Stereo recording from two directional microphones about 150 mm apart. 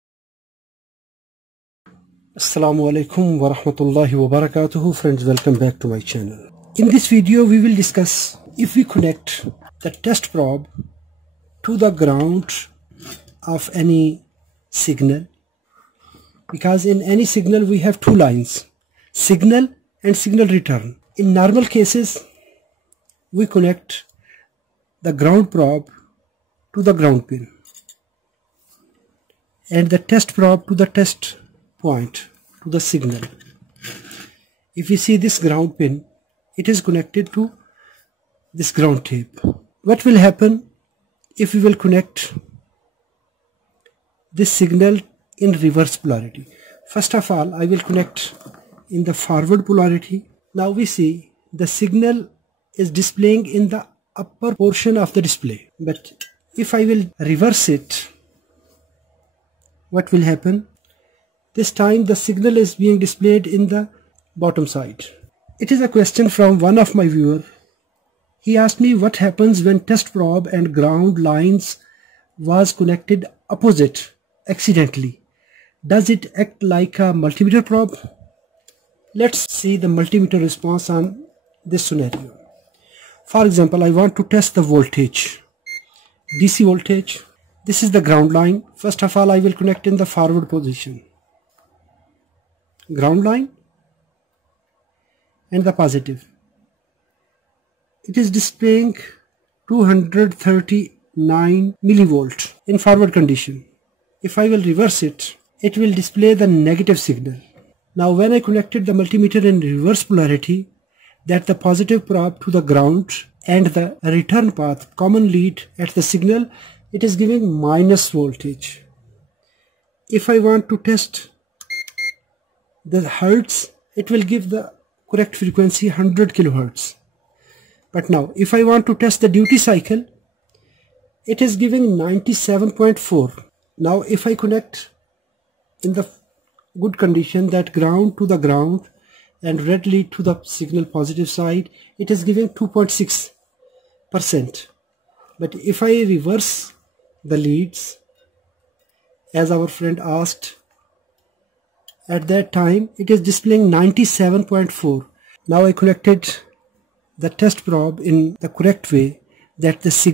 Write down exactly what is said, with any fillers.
Assalamualaikum warahmatullahi wabarakatuh. Friends, welcome back to my channel. In this video we will discuss if we connect the test probe to the ground of any signal, because in any signal we have two lines, signal and signal return. In normal cases we connect the ground probe to the ground pin and the test probe to the test point, to the signal. If you see this ground pin, it is connected to this ground tape. What will happen if we will connect this signal in reverse polarity? First of all, I will connect in the forward polarity. Now we see the signal is displaying in the upper portion of the display, but if I will reverse it, what will happen? This time the signal is being displayed in the bottom side. It is a question from one of my viewers. He asked me what happens when test probe and ground lines was connected opposite accidentally. Does it act like a multimeter probe? Let's see the multimeter response on this scenario. For example, I want to test the voltage, D C voltage. This is the ground line. First of all, I will connect in the forward position, ground line and the positive. It is displaying two hundred thirty-nine millivolt in forward condition. If I will reverse it, it will display the negative signal. Now when I connected the multimeter in reverse polarity, that the positive probe to the ground and the return path common lead at the signal, it is giving minus voltage. If I want to test the hertz, it will give the correct frequency one hundred kilohertz. But now if I want to test the duty cycle, it is giving ninety-seven point four. Now if I connect in the good condition, that ground to the ground and red lead to the signal positive side, it is giving two point six percent. But if I reverse the leads, as our friend asked, at that time it is displaying ninety-seven point four. Now I connected the test probe in the correct way, that the signal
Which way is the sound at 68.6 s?
90° right.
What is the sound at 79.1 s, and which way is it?
Speech, 40° right (ahead or behind).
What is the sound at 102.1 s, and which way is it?
Speech, 85° right.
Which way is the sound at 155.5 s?
90° right.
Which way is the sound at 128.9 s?
60° right (ahead or behind).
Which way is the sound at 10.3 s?
35° right (ahead or behind).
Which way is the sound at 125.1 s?
50° right (ahead or behind).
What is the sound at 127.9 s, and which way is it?
Speech, 75° right (ahead or behind).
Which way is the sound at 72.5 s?
90° right.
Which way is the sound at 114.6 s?
40° right (ahead or behind).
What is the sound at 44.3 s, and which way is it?
Speech, 60° right (ahead or behind).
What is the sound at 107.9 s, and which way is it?
Speech, 50° right (ahead or behind).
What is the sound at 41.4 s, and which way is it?
Speech, 65° right (ahead or behind).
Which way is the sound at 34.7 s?
65° right (ahead or behind).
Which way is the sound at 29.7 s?
75° right (ahead or behind).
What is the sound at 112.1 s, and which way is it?
Speech, 45° right (ahead or behind).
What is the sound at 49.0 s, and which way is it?
Speech, 65° right (ahead or behind).